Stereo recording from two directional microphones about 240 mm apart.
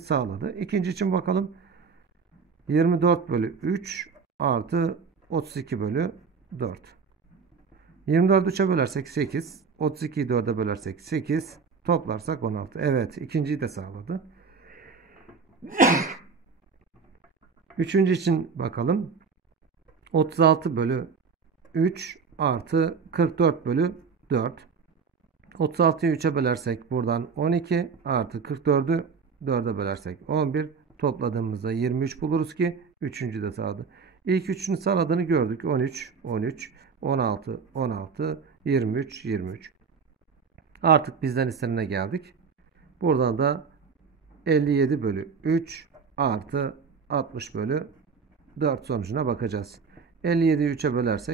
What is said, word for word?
sağladı. İkinci için bakalım. yirmi dört bölü üç artı otuz iki bölü dört. yirmi dördü üçe bölersek sekiz. otuz ikiyi dörde bölersek sekiz. Toplarsak on altı. Evet. ikinciyi de sağladı. Üçüncü için bakalım. otuz altı bölü üç artı kırk dört bölü dört. otuz altıyı üçe bölersek buradan on iki artı kırk dördü dörde bölersek on bir. Topladığımızda yirmi üç buluruz ki üçüncü de sağladı. İlk üçünü sağladığını gördük. on üç, on üç, on altı, on altı, yirmi üç, yirmi üç. Artık bizden istenene geldik. Buradan da elli yedi bölü üç artı altmış bölü dört sonucuna bakacağız. elli yediyi üçe bölersek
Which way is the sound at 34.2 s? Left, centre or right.
Right.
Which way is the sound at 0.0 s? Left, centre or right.
Right.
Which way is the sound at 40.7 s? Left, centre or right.
Right.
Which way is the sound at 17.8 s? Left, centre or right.
Right.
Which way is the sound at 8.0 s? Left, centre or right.
Right.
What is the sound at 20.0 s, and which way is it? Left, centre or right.
Speech, right.